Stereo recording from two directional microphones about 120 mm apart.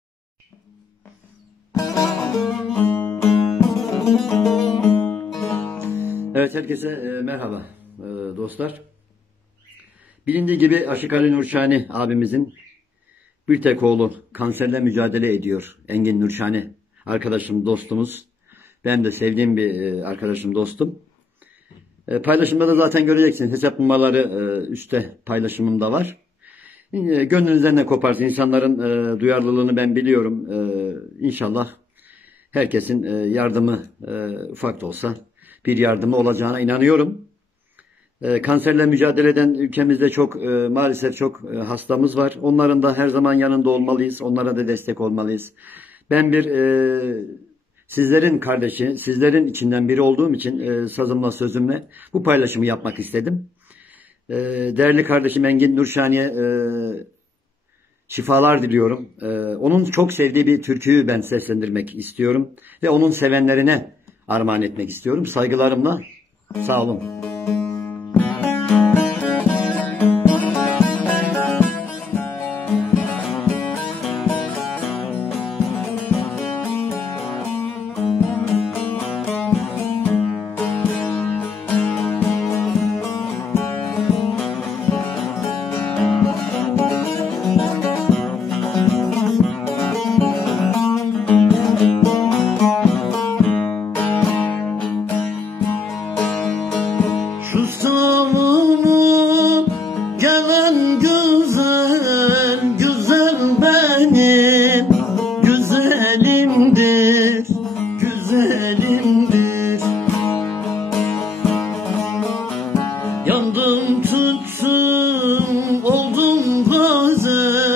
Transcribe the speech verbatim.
Evet, herkese e, merhaba e, dostlar. Bilindiği gibi Aşık Ali Nurşani abimizin bir tek oğlu kanserle mücadele ediyor. Engin Nurşani arkadaşım, dostumuz. Ben de sevdiğim bir e, arkadaşım, dostum. E, paylaşımda da zaten göreceksiniz. Hesap numaraları e, üstte paylaşımımda var. E, gönlünüzden ne koparsın. İnsanların e, duyarlılığını ben biliyorum. E, İnşallah herkesin e, yardımı e, ufak da olsa bir yardımı olacağına inanıyorum. E, kanserle mücadele eden ülkemizde çok e, maalesef çok e, hastamız var. Onların da her zaman yanında olmalıyız. Onlara da destek olmalıyız. Ben bir e, sizlerin kardeşi, sizlerin içinden biri olduğum için e, sazımla sözümle bu paylaşımı yapmak istedim. E, değerli kardeşim Engin Nurşani'ye e, şifalar diliyorum. E, onun çok sevdiği bir türküyü ben seslendirmek istiyorum. Ve onun sevenlerine armağan etmek istiyorum. Saygılarımla, sağ olun. Yandım tuttum oldum gazel.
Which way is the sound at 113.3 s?
20° right (ahead or behind).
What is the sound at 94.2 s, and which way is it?
Music, 15° left (ahead or behind).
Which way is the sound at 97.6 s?
20° right (ahead or behind).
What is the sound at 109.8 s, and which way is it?
Music, 20° left (ahead or behind).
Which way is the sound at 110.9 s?
Centre (ahead or behind).